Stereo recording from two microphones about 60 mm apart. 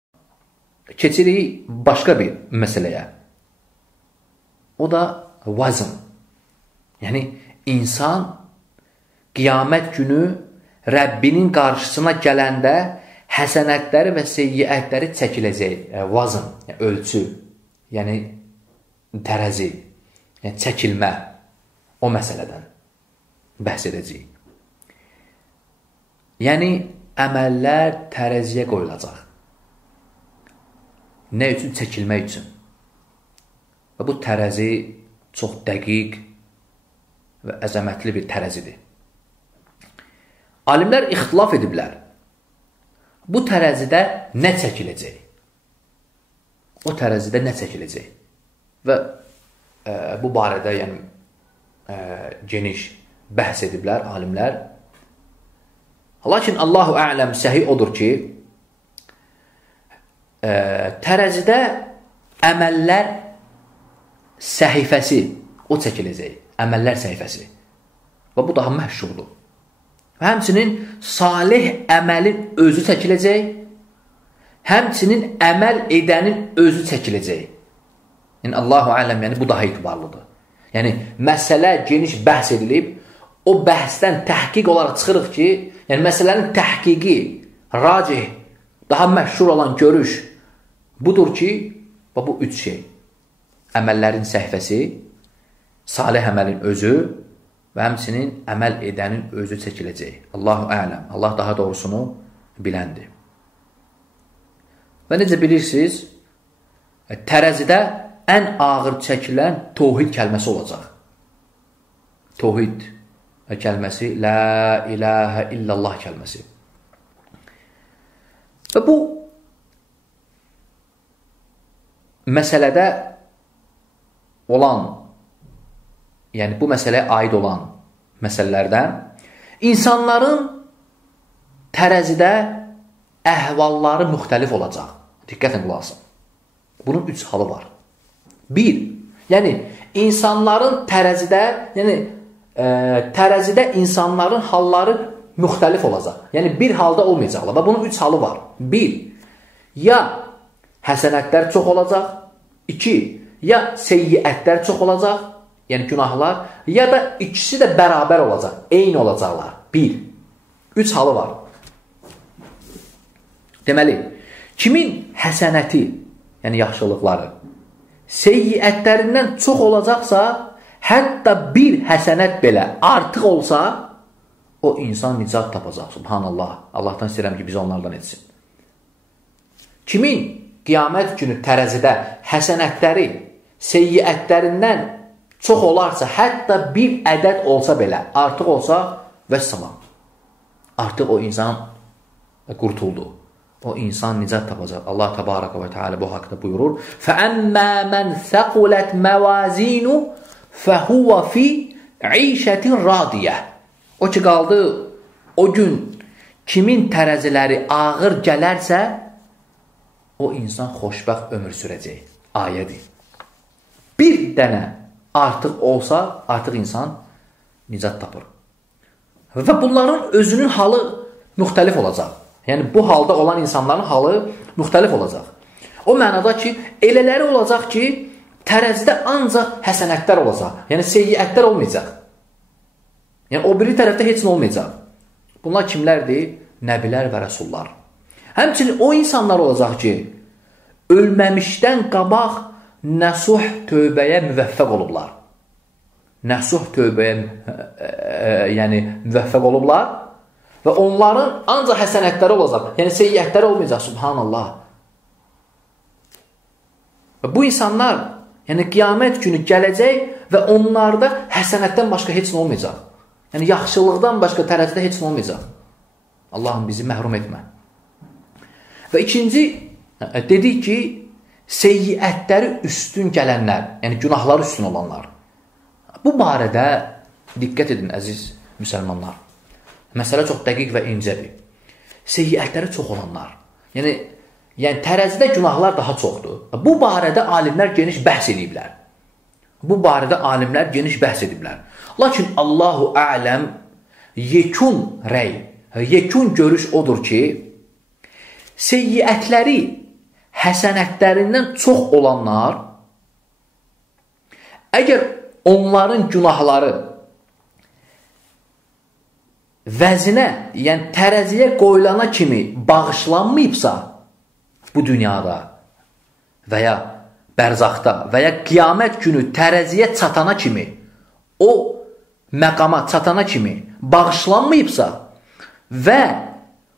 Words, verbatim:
Keçirik başqa bir məsələyə. O da vazn. Yəni, insan qiyamət günü Rəbbinin qarşısına gələndə həsənətləri və seyyiətləri çəkiləcək. Vazn, yəni ölçü, yəni tərəzi, yəni çəkilmə, o məsələdən bəhs edəcəyik. Yəni, əməllər tərəziyə qoyulacaq. Nə üçün? Çəkilmək üçün. Və bu tərəzi çox dəqiq və əzəmətli bir tərəzidir. Alimlər ixtilaf ediblər. Bu tərəzidə nə çəkiləcək? O tərəzidə nə çəkiləcək? Və e, bu barədə yəni, e, geniş bəhs ediblər alimlər. Lakin Allahu ələm səhi odur ki, e, tərəzidə əməllər səhifəsi o çəkiləcək. Əməllər səhifəsi. Və bu daha məhşurdur. Və həmçinin salih əməlin özü çəkiləcək, həmçinin əməl edənin özü çəkiləcək. Yəni, Allahu ələm, yəni bu daha etibarlıdır. Yəni, məsələ geniş bəhs edilib, o bəhsdən təhqiq olaraq çıxırıq ki, yəni məsələnin təhqiqi, racih, daha məşhur olan görüş budur ki, bu üç şey. Əməllərin səhifəsi, salih əməlin özü və həmçinin əməl edənin özü çəkiləcək. Allahu ələm. Allah daha doğrusunu biləndir. Və necə bilirsiniz, tərəzidə ən ağır çəkilən tohid kəlməsi olacaq. Tohid kəlməsi, la ilahə illallah kəlməsi. Və bu məsələdə olan, yəni bu məsələyə aid olan məsələlərdən insanların tərəzidə əhvalları müxtəlif olacaq. Diqqətlə qulaq asın. Bunun üç halı var. Bir, yəni insanların tərəzidə, yəni e, tərəzidə insanların halları müxtəlif olacaq. Yəni bir halda olmayacaqlar. Və bunun üç halı var. Bir, ya həsənətlər çox olacaq. İki, ya seyyiətlər çox olacaq. Yəni günahlar, ya da ikisi də bərabər olacaq, eyni olacaqlar. Bir, üç halı var. Deməli, kimin həsənəti, yəni yaxşılıqları, seyyiətlərindən çox olacaqsa, hətta bir həsənət belə artıq olsa, o insan nicat tapacaq. Subhanallah, Allahdan istəyirəm ki, bizi onlardan etsin. Kimin qiyamət günü tərəzidə həsənətləri seyyiətlərindən çox olarsa, hətta bir ədəd olsa belə, artıq olsa vəssalam. Artıq o insan qurtuldu. O insan nicat tapacaq. Allah təbaraka və teala bu haqda buyurur. فَأَمَّا مَنْ ثَقُلَتْ مَوَازِينُ فَهُوَ فِي عِيشَةٍ رَادِيَةٍ O ki qaldı, o gün kimin tərəziləri ağır gələrsə, o insan xoşbəxt ömür sürəcək. Ayədir. Bir dənə artıq olsa, artıq insan nicat tapır. Və bunların özünün halı müxtəlif olacaq. Yəni, bu halda olan insanların halı müxtəlif olacaq. O mənada ki, elələri olacaq ki, tərəzidə ancaq həsənətlər olacaq. Yəni, seyyiətlər olmayacaq. Yəni, o biri tərəfdə heç nə olmayacaq. Bunlar kimlərdir? Nəbilər və rəsullar. Həmçinin o insanlar olacaq ki, ölməmişdən qabaq nəsuh tövbəyə müvəffəq olublar. Nəsuh tövbəyə e, yəni müvəffəq olublar və onların ancaq həsənətləri olacaq. Yəni seyyiətləri olmayacaq. Subhanallah. Və bu insanlar, yəni qiyamət günü gələcək və onlarda həsənətdən başqa heç nə olmayacaq. Yəni yaxşılıqdan başqa tərəzidə heç nə olmayacaq. Allahım bizi məhrum etmə. Və ikinci, dedik ki, seyyiətləri üstün gələnlər, yəni günahları üstün olanlar. Bu barədə diqqət edin, əziz müsəlmanlar. Məsələ çox dəqiq və incədir. Seyyiətləri çox olanlar. Yəni, yəni tərəzidə günahlar daha çoxdur. Bu barədə alimlər geniş bəhs ediblər. Bu barədə alimlər geniş bəhs ediblər. Lakin Allahu ələm yekun rəy, yekun görüş odur ki, seyyiətləri həsənətlərindən çox olanlar, əgər onların günahları vəzinə, yəni tərəziyə qoyulana kimi bağışlanmayıbsa bu dünyada və ya bərzaqda və ya qiyamət günü tərəziyə çatana kimi, o məqama çatana kimi bağışlanmayıbsa və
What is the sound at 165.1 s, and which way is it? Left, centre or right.
Speech, left.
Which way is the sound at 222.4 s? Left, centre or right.
Left.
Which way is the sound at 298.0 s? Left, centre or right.
Left.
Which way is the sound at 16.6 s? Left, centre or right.
Left.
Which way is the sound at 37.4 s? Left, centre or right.
Centre.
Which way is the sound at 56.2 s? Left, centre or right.
Left.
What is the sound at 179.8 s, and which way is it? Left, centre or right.
A woman's voice, left.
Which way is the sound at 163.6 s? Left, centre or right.
Left.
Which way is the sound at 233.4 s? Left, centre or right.
Left.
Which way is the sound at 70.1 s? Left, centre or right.
Centre.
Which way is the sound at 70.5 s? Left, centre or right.
Centre.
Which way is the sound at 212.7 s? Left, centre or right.
Left.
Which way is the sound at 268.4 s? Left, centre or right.
Left.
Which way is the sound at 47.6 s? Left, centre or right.
Left.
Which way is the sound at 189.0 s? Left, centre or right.
Centre.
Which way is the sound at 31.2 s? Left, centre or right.
Centre.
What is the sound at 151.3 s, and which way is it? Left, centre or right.
Speech, left.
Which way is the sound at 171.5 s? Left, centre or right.
Left.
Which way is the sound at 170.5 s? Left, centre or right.
Left.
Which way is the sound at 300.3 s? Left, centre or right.
Centre.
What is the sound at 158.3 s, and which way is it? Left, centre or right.
Speech, centre.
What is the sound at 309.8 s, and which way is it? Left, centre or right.
Speech, left.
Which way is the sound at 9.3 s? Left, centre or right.
Centre.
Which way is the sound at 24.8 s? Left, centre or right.
Left.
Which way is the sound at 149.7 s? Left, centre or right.
Left.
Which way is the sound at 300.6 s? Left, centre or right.
Centre.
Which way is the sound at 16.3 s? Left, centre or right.
Centre.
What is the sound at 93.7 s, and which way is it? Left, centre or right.
Speech, centre.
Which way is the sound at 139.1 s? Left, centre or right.
Left.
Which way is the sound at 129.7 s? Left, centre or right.
Centre.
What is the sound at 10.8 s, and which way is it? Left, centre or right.
Speech, centre.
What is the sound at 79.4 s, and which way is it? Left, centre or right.
Speech, left.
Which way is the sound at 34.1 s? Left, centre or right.
Centre.